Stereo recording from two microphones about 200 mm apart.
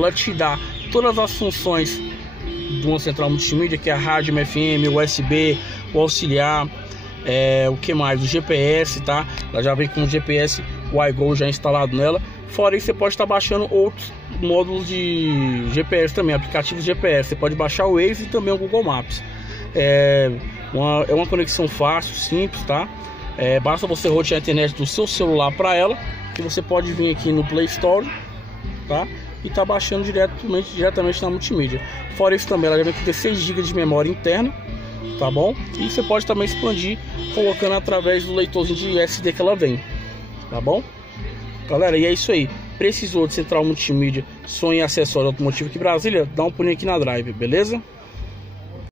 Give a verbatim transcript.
Ela te dá todas as funções de uma central multimídia, que é a rádio, F M, U S B, o auxiliar, é, o que mais? O G P S, tá? Ela já vem com o G P S WiGo já instalado nela. Fora isso, você pode estar baixando outros módulos de G P S também, aplicativos de G P S. Você pode baixar o Waze e também o Google Maps. É uma, é uma conexão fácil, simples, tá? É, basta você rotear a internet do seu celular para ela, que você pode vir aqui no Play Store, tá? E tá baixando diretamente, diretamente na multimídia. Fora isso também, ela já vem com dezesseis gigas de memória interna, tá bom? E você pode também expandir colocando através do leitorzinho de S D que ela vem, tá bom? Galera, e é isso aí. Precisou de central multimídia, som e acessório automotivo aqui em Brasília? Dá um pulinho aqui na Drive, beleza?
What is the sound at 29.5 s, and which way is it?
A man's voice, 20° left (ahead or behind).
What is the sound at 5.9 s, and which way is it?
A man's voice, centre (ahead or behind).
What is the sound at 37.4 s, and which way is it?
Speech, 15° left (ahead or behind).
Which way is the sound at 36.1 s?
5° left (ahead or behind).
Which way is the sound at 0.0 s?
10° left (ahead or behind).